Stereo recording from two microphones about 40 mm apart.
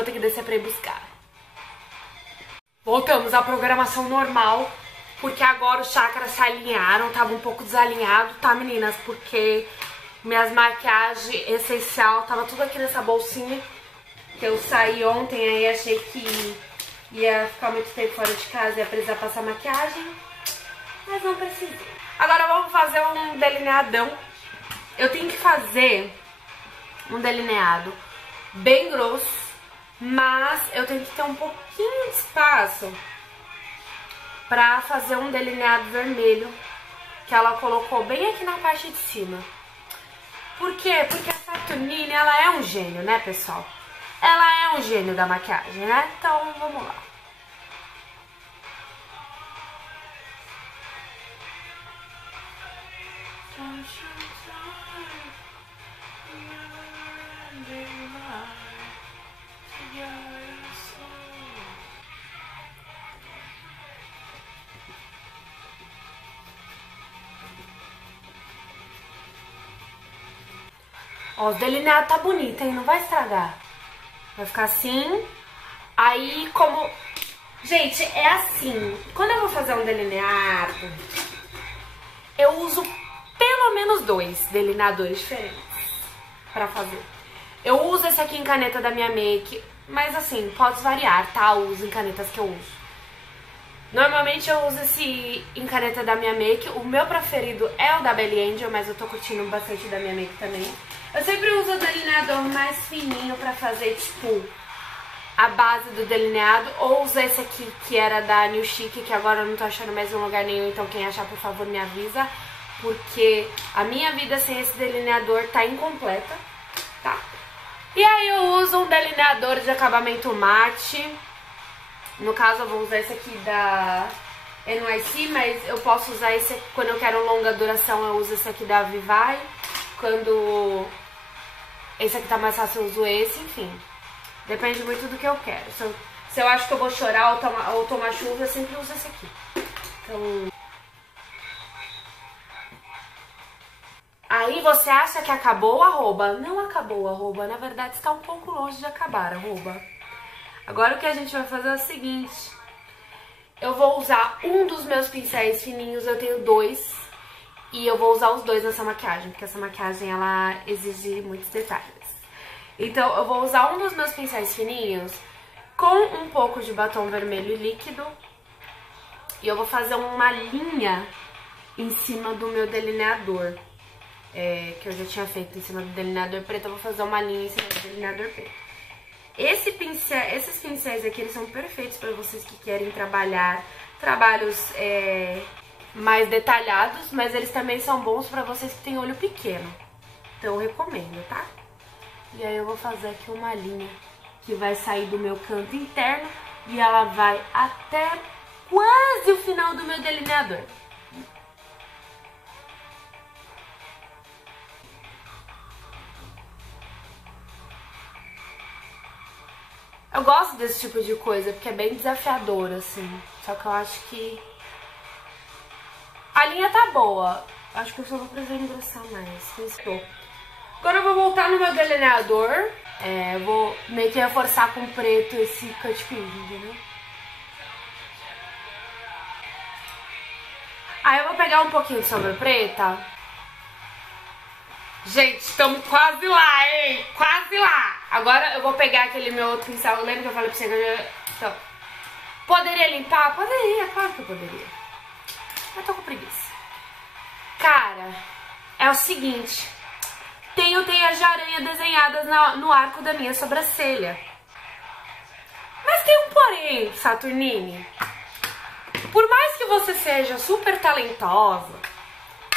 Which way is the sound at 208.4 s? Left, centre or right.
Centre.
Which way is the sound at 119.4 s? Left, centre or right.
Centre.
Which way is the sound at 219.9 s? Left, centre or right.
Centre.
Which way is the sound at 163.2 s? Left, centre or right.
Centre.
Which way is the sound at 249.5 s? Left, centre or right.
Centre.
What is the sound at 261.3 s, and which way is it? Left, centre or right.
A woman's voice, centre.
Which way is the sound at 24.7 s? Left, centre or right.
Centre.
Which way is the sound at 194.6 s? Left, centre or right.
Centre.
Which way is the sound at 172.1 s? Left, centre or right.
Centre.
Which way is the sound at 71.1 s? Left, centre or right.
Centre.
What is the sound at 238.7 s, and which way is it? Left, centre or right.
A woman's voice, centre.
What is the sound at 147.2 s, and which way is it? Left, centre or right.
A woman's voice, centre.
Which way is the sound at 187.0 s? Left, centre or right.
Centre.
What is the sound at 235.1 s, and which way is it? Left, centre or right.
A woman's voice, centre.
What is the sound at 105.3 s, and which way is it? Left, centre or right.
A woman's voice, centre.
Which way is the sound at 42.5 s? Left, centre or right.
Centre.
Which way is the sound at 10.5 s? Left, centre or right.
Centre.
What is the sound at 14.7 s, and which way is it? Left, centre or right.
Speech, centre.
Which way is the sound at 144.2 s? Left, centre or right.
Centre.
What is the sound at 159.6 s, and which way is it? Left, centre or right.
A woman's voice, centre.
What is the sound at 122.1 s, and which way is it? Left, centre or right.
A woman's voice, centre.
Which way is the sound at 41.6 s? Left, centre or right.
Centre.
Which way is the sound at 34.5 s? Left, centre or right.
Centre.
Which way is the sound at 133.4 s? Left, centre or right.
Centre.